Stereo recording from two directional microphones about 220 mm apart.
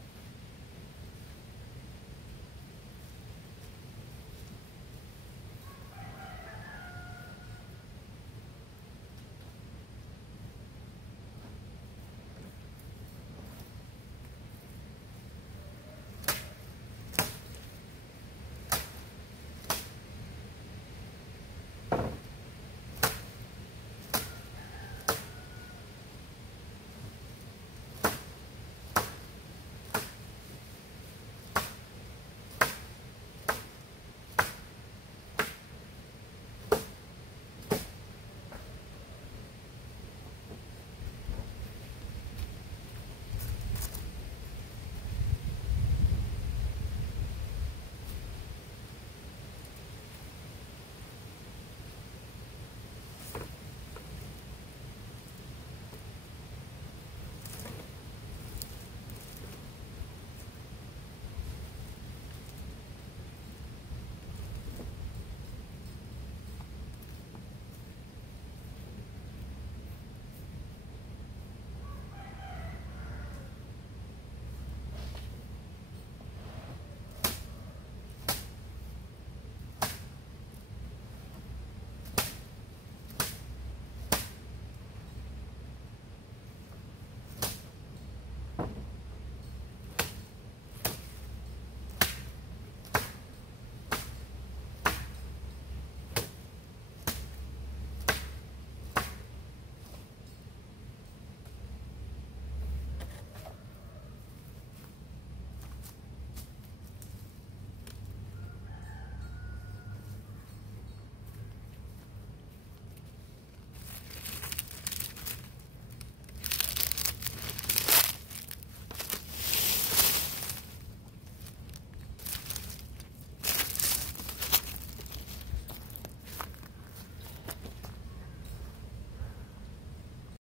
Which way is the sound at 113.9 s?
5° left (ahead or behind).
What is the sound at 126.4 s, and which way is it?
Walk, 10° right (ahead or behind).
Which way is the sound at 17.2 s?
10° right (ahead or behind).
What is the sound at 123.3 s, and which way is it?
Crushing, 10° left (ahead or behind).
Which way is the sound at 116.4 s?
5° left (ahead or behind).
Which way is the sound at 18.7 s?
15° right (ahead or behind).